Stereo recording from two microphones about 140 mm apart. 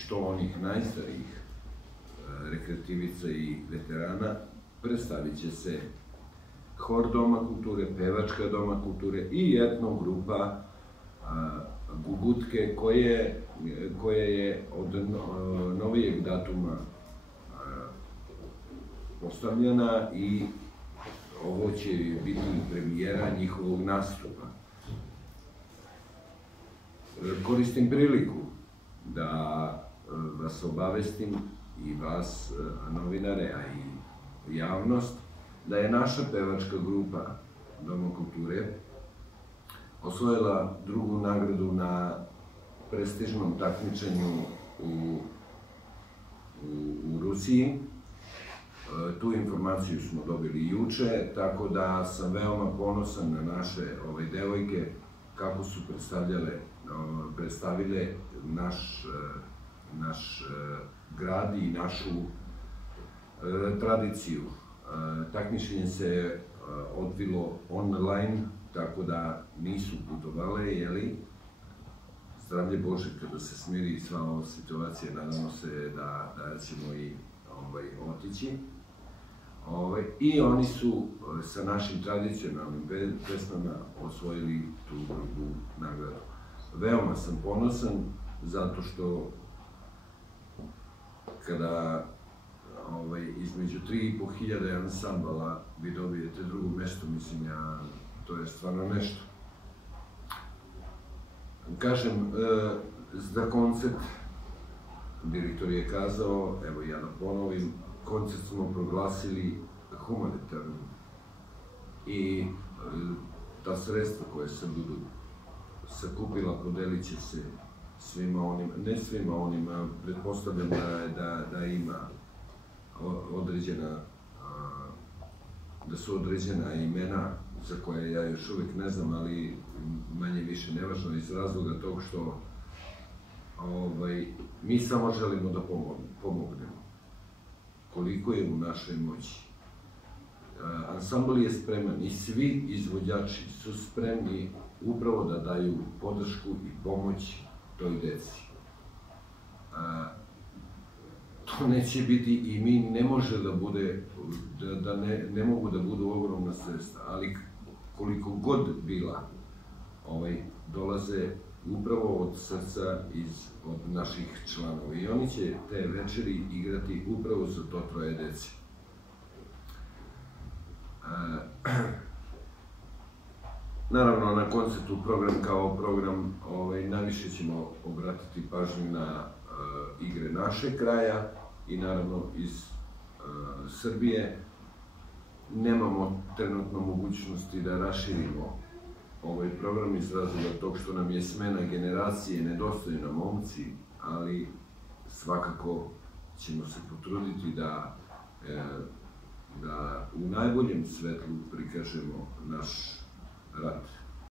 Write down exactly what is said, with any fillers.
što onih najstarijih rekreativica i veterana predstavit će se hor Doma kulture, pevačka Doma kulture i etno grupa Gugutke, koja je od novijeg datuma postavljena i ovo će biti premijera njihovog nastupa. Koristim priliku da vas obavestim i vas, novinare, a i javnost, da je naša pevačka grupa Doma kulture osvojila drugu nagradu na prestižnom takmičenju u Rusiji. Tu informaciju smo dobili juče, tako da sam veoma ponosan na naše devojke kako su predstavile naš grad i našu tradiciju. Takmičenje se odvilo online, tako da nisu putovale, jeli? Zdravlje Bože, kada se smiri sva ova situacija, nadamo se da ćemo i otići. I oni su sa našim tradicionalnim pesmama osvojili tu drugu nagradu. Veoma sam ponosan, zato što kada između tri i po hiljade ansambala vi dobijete drugo mesto, mislim ja, to je stvarno nešto. Kažem, za koncert, direktor je kazao, evo ja da ponovim, koncert smo proglasili humanitarnim i ta sredstva koje se budu sakupila podelit će se svima onima, ne svima onima, pretpostavljam da ima određena, da su određena imena za koje ja još uvijek ne znam, ali manje više nevažno iz razloga tog što mi samo želimo da pomognemo koliko je u našoj moći. Ansambl je spreman i svi izvođači su spremni upravo da daju podršku i pomoć toj deci. To neće biti i mi ne može da bude, da ne mogu da budu ogromna sredstva, ali koliko god bila, dolaze upravo od srca od naših članova i oni će te večeri igrati upravo za to troje dece. Naravno, na koncertu program kao program najviše ćemo obratiti pažnju na igre našeg kraja i naravno iz Srbije. Nemamo trenutno mogućnosti da raširimo ovaj program iz razloga tog što nam je smena generacije, nedostaju nam momci, ali svakako ćemo se potruditi da u najboljem svetlu prikažemo naš rad.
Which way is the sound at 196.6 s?
10° left (ahead or behind).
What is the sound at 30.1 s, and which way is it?
A man's voice, 20° left (ahead or behind).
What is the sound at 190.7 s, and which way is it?
A man's voice, 25° left (ahead or behind).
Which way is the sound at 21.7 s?
5° left (ahead or behind).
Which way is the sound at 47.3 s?
5° left (ahead or behind).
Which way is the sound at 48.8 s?
5° left (ahead or behind).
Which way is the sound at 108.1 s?
10° left (ahead or behind).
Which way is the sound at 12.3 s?
5° left (ahead or behind).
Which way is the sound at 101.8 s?
10° left (ahead or behind).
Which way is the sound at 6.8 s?
10° left (ahead or behind).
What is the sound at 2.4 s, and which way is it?
Speech, 10° left (ahead or behind).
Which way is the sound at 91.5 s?
10° left (ahead or behind).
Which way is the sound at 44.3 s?
25° left (ahead or behind).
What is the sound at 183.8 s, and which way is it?
Speech, 10° left (ahead or behind).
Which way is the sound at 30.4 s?
5° left (ahead or behind).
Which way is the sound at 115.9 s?
10° left (ahead or behind).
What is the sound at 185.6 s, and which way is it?
Speech, 10° left (ahead or behind).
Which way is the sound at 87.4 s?
5° left (ahead or behind).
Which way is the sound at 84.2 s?
10° left (ahead or behind).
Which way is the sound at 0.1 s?
10° left (ahead or behind).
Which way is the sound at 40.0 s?
10° left (ahead or behind).